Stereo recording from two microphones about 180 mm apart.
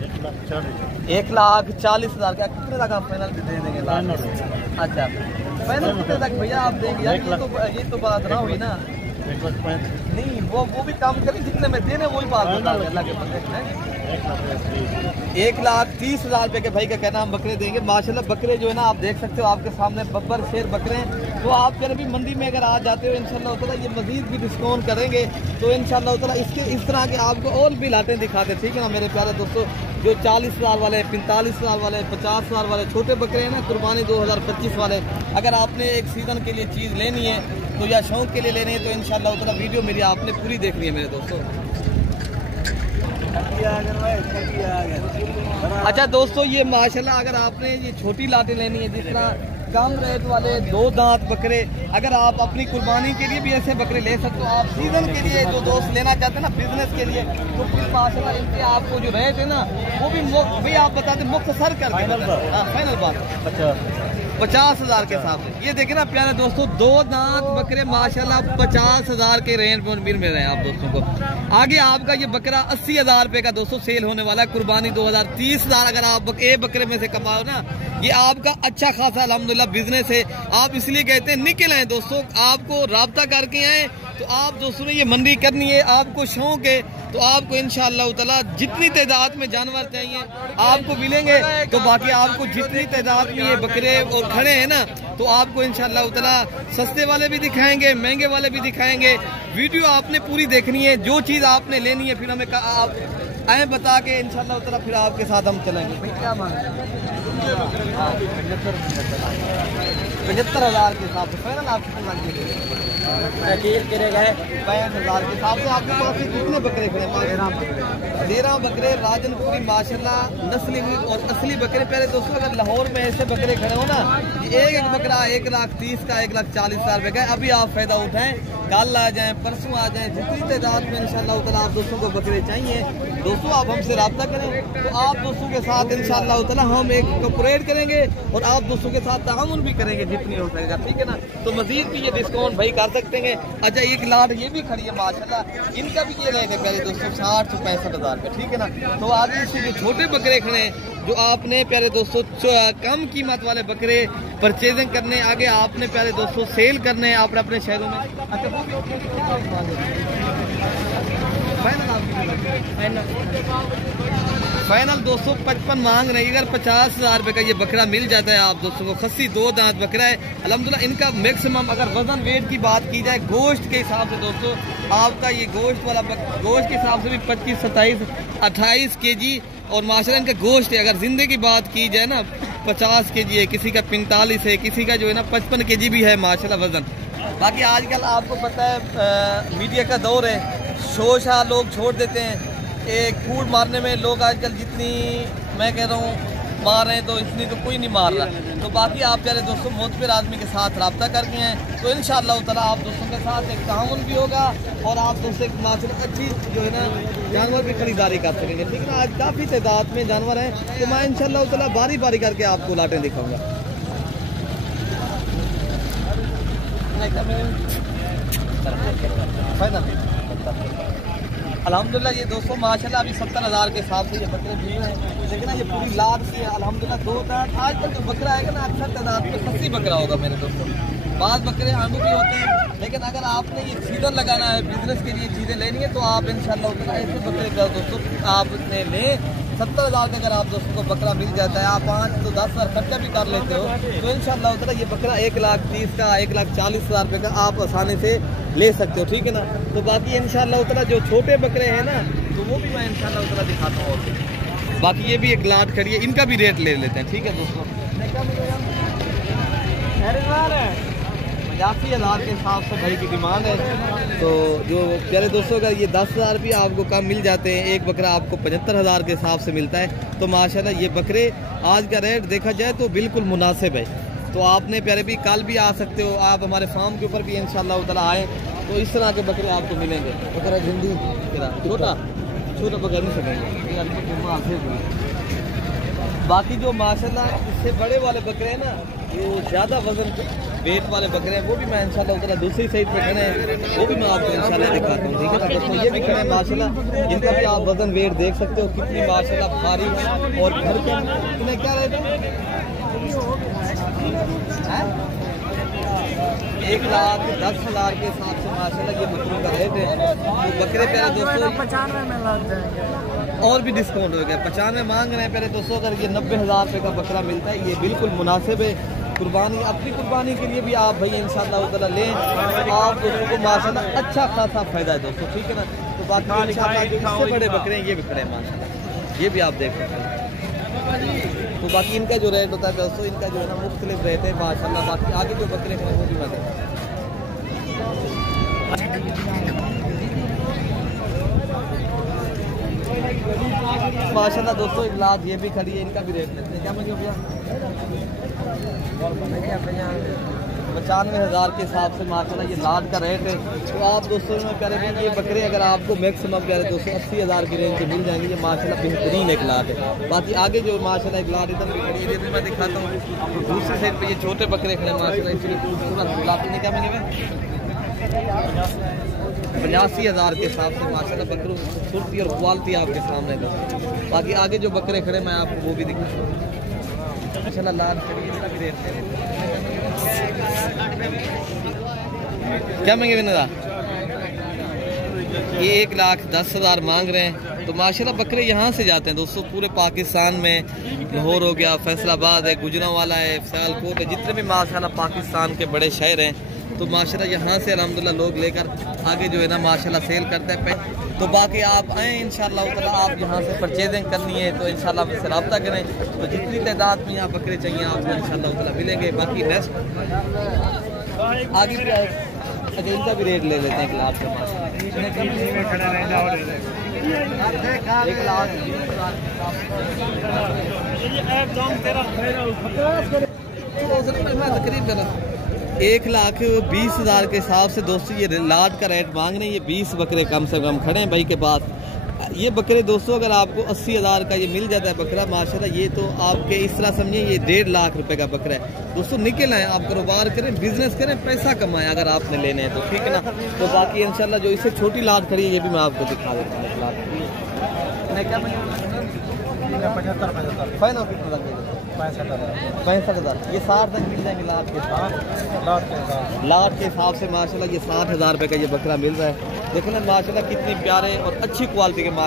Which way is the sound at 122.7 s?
45° left (ahead or behind).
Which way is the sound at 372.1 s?
60° right (ahead or behind).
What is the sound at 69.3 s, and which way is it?
A man's voice, 70° right (ahead or behind).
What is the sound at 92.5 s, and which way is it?
A man's voice, 90° right.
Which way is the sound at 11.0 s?
Centre (ahead or behind).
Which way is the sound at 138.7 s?
35° left (ahead or behind).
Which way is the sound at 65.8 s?
75° right (ahead or behind).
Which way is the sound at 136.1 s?
30° left (ahead or behind).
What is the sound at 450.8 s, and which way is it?
Speech, 20° left (ahead or behind).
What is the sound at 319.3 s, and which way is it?
Speech, 50° left (ahead or behind).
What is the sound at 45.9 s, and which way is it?
Speech, 35° right (ahead or behind).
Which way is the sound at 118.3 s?
55° left (ahead or behind).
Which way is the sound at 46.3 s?
45° right (ahead or behind).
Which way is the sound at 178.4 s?
75° right (ahead or behind).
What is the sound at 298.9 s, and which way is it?
Speech, 35° left (ahead or behind).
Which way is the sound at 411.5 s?
50° left (ahead or behind).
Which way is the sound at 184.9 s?
90° right.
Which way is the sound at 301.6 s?
50° left (ahead or behind).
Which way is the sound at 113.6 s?
30° left (ahead or behind).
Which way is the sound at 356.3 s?
30° left (ahead or behind).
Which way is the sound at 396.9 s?
75° right (ahead or behind).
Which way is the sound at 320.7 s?
35° left (ahead or behind).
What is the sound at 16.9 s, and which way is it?
Speech, 25° left (ahead or behind).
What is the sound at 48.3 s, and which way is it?
Speech, 60° right (ahead or behind).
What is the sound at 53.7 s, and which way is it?
Speech, 75° right (ahead or behind).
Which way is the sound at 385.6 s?
75° right (ahead or behind).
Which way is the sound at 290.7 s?
30° left (ahead or behind).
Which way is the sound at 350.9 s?
20° left (ahead or behind).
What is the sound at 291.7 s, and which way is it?
Speech, 50° left (ahead or behind).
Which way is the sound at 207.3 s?
55° left (ahead or behind).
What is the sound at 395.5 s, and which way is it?
Speech, 35° right (ahead or behind).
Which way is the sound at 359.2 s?
30° left (ahead or behind).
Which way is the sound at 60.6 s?
80° right.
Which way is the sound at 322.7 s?
10° left (ahead or behind).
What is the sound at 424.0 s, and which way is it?
Speech, 60° left (ahead or behind).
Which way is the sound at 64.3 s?
80° right.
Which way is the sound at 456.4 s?
40° left (ahead or behind).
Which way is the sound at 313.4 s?
75° left (ahead or behind).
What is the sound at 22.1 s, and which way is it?
Speech, 45° left (ahead or behind).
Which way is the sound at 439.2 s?
50° left (ahead or behind).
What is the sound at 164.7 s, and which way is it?
Speech, 90° right.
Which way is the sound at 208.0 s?
55° left (ahead or behind).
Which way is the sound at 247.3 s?
20° left (ahead or behind).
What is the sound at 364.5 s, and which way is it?
Speech, 65° right (ahead or behind).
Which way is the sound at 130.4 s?
60° left (ahead or behind).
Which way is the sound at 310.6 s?
70° left (ahead or behind).